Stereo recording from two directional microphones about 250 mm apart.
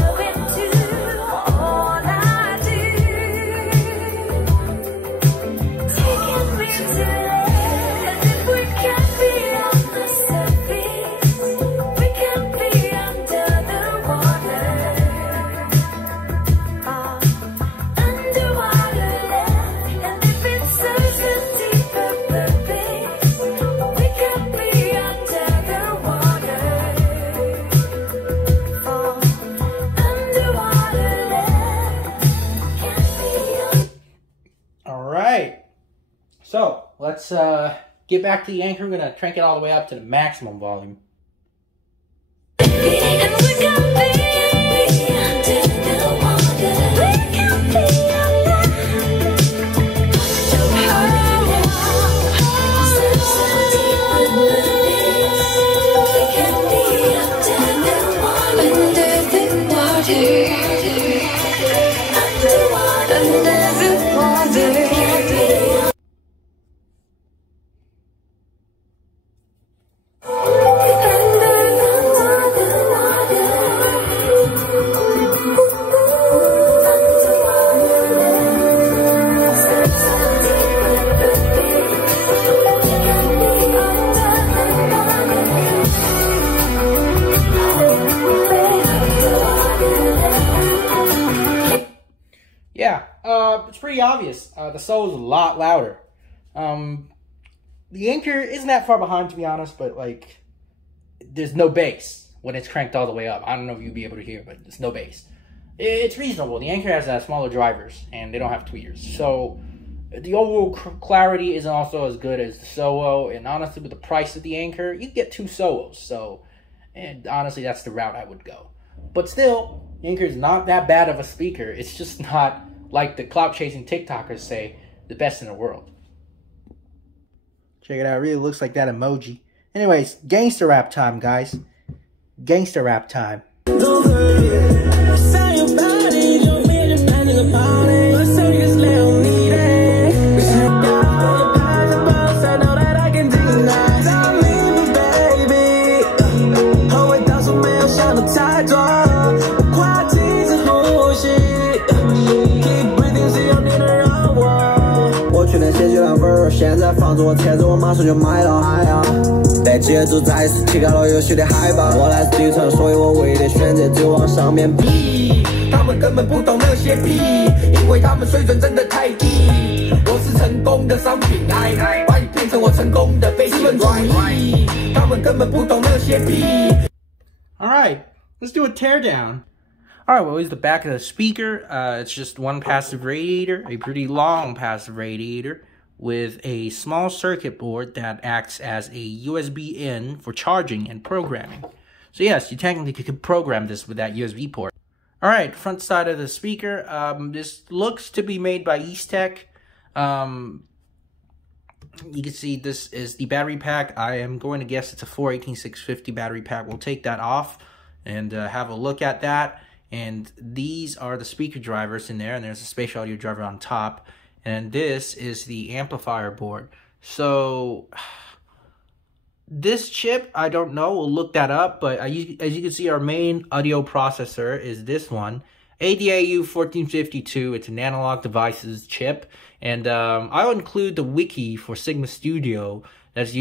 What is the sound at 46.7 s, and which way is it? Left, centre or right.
Music, centre.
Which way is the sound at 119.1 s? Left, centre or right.
Centre.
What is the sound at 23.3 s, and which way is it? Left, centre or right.
Music, centre.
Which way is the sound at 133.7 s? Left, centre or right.
Right.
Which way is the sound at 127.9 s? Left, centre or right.
Right.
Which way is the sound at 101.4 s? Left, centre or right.
Centre.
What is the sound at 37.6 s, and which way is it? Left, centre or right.
Speech, centre.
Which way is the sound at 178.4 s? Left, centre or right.
Right.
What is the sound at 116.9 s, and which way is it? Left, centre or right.
Speech, centre.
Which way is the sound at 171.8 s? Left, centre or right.
Right.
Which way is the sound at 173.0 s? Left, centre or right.
Right.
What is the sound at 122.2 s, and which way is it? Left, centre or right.
Speech, centre.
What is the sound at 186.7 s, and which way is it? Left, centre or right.
Speech, centre.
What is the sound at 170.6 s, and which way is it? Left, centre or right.
Speech, right.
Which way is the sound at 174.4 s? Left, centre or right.
Centre.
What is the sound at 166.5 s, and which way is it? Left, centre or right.
Speech, centre.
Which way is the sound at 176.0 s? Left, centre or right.
Centre.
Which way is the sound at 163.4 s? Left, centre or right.
Centre.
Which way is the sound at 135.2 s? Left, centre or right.
Centre.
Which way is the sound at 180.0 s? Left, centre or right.
Centre.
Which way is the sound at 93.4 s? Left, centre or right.
Centre.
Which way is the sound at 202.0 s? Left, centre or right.
Centre.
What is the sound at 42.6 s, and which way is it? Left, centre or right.
Music, centre.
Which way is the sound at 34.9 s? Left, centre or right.
Centre.